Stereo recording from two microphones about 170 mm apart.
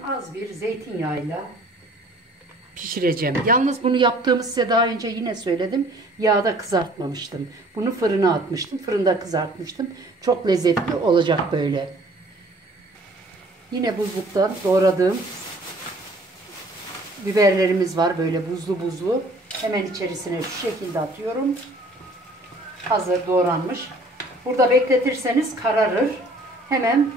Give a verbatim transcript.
Az bir zeytinyağıyla pişireceğim. Yalnız bunu yaptığımız size daha önce yine söyledim. Yağda kızartmamıştım. Bunu fırına atmıştım. Fırında kızartmıştım. Çok lezzetli olacak böyle. Yine buzluktan doğradığım biberlerimiz var. Böyle buzlu buzlu. Hemen içerisine şu şekilde atıyorum. Hazır doğranmış. Burada bekletirseniz kararır. Hemen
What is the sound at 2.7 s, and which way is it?
Speech, 55° right (ahead or behind).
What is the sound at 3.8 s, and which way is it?
Speech, 30° right (ahead or behind).